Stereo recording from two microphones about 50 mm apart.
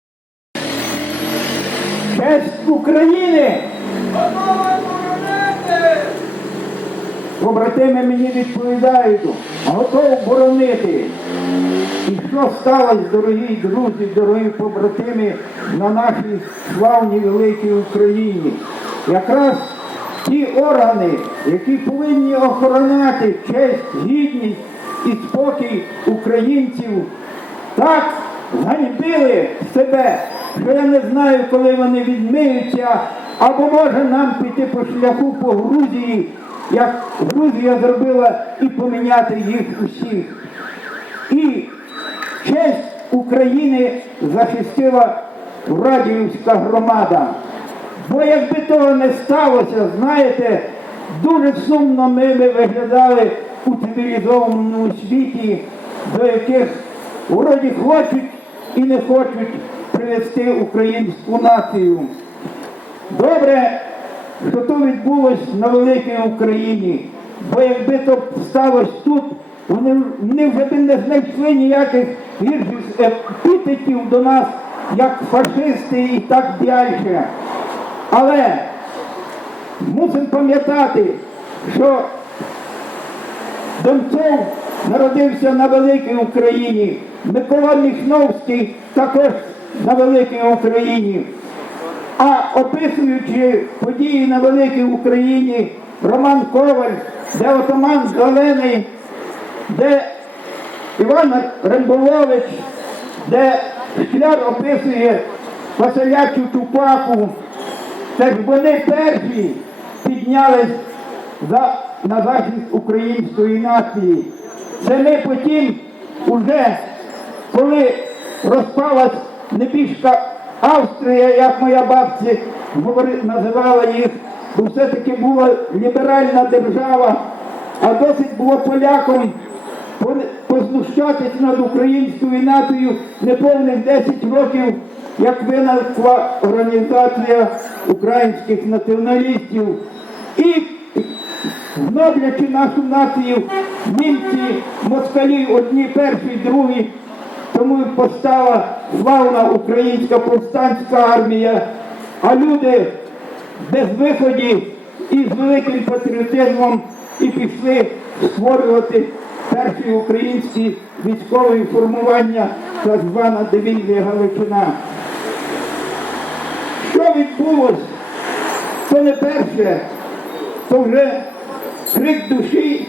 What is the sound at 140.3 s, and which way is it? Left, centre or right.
Hoot, left.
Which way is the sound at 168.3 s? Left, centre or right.
Left.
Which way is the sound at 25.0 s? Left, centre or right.
Left.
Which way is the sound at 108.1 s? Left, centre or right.
Centre.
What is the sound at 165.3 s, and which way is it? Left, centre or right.
Vehicle, left.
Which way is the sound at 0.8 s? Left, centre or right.
Left.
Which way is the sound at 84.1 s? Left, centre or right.
Left.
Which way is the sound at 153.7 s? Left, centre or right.
Left.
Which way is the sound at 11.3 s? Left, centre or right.
Right.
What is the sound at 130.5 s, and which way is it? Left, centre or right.
A man's voice, left.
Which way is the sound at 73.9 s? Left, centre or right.
Left.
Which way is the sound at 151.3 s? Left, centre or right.
Left.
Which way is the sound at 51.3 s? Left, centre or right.
Left.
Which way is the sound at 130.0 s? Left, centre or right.
Left.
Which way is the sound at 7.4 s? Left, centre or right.
Left.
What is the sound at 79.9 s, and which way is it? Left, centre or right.
A man's voice, left.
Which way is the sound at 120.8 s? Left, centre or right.
Left.